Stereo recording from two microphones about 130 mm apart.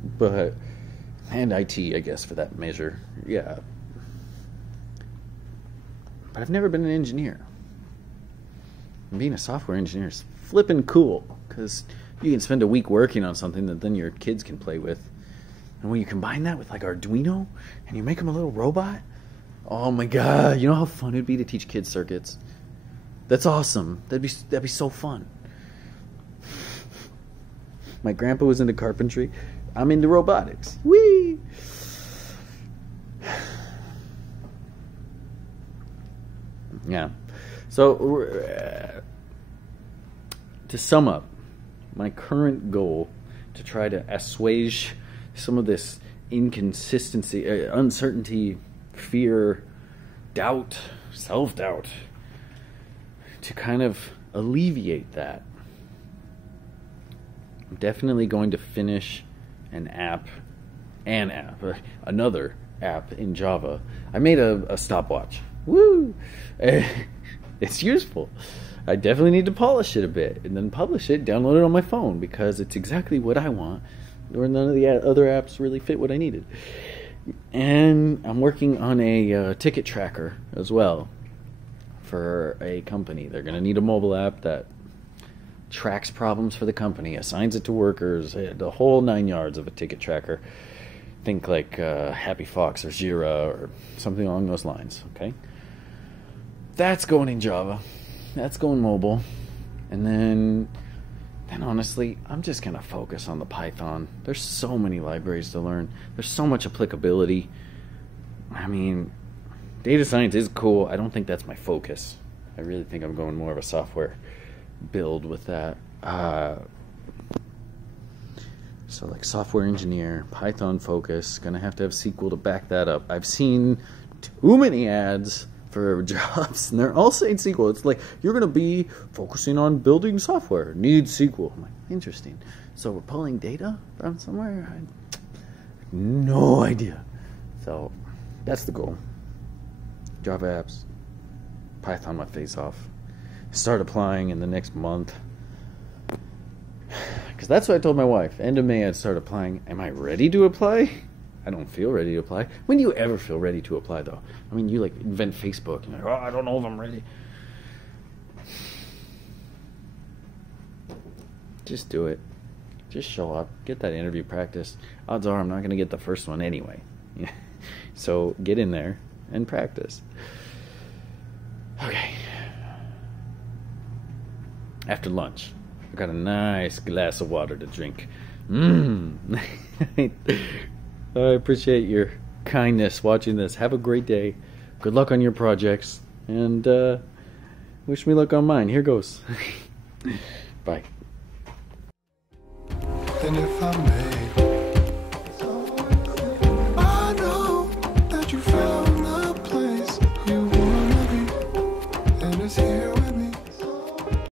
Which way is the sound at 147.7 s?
5° left (ahead or behind).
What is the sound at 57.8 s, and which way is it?
Speech, 10° left (ahead or behind).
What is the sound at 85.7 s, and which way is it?
Speech, 10° left (ahead or behind).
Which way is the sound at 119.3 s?
40° right (ahead or behind).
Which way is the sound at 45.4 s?
5° left (ahead or behind).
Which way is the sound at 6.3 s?
30° right (ahead or behind).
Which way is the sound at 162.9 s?
10° right (ahead or behind).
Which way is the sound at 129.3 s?
35° right (ahead or behind).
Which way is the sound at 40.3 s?
15° left (ahead or behind).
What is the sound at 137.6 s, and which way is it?
Speech, 10° left (ahead or behind).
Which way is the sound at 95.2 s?
5° right (ahead or behind).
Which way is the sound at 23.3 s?
5° right (ahead or behind).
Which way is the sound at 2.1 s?
15° right (ahead or behind).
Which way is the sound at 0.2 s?
25° right (ahead or behind).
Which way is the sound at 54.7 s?
10° right (ahead or behind).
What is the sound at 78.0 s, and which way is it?
Speech, 40° left (ahead or behind).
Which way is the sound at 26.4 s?
15° right (ahead or behind).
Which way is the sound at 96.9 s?
15° left (ahead or behind).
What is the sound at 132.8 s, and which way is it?
Speech, 5° right (ahead or behind).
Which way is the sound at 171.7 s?
5° right (ahead or behind).